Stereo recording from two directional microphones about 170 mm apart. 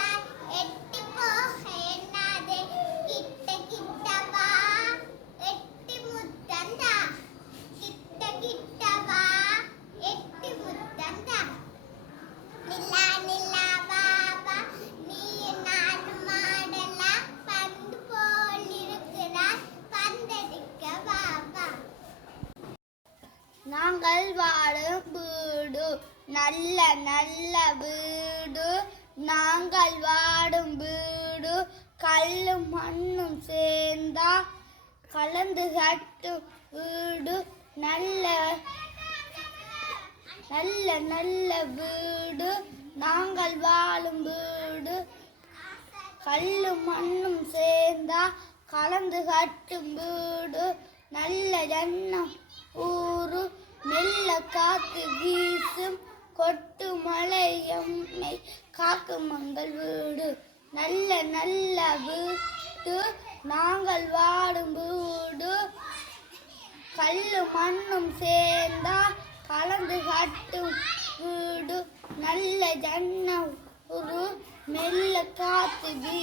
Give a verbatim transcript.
நாங்கள் வாழும் வீடு நல்ல நல்ல வீடு, நாங்கள் வாடும் வீடு கல்லும் மண்ணும் சேர்ந்தா கலந்து கட்டும் வீடு, நல்ல நல்ல நல்ல வீடு, நாங்கள் வாழும் வீடு கல்லும் மண்ணும் சேர்ந்தா கலந்து கட்டும் வீடு, நல்ல எண்ணம் ஊரு மெல்ல காத்து வீசும் கொட்டு மழை எம்மை காக்கும் மங்கள் வீடு, நல்ல நல்ல வீடு நாங்கள் வாடும் வீடு கல்லு மண்ணும் சேர்ந்தா கலந்து கட்டும் வீடு, நல்ல ஜன்ன ஒரு மெல்ல காத்து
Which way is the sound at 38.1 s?
30° left (ahead or behind).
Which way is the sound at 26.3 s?
25° left (ahead or behind).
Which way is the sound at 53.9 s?
25° left (ahead or behind).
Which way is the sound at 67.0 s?
25° left (ahead or behind).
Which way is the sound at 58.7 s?
25° left (ahead or behind).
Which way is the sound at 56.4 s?
25° left (ahead or behind).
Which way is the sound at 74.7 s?
25° left (ahead or behind).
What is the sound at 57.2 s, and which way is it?
Child singing, 25° left (ahead or behind).